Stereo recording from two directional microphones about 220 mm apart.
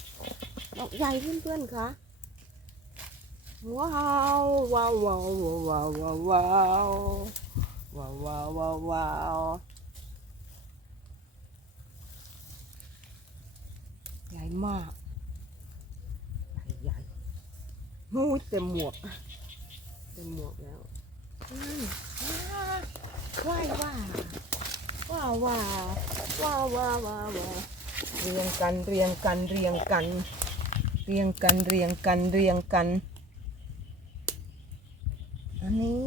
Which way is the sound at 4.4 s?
20° right (ahead or behind).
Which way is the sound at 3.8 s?
15° right (ahead or behind).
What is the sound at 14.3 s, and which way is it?
Speech, 35° right (ahead or behind).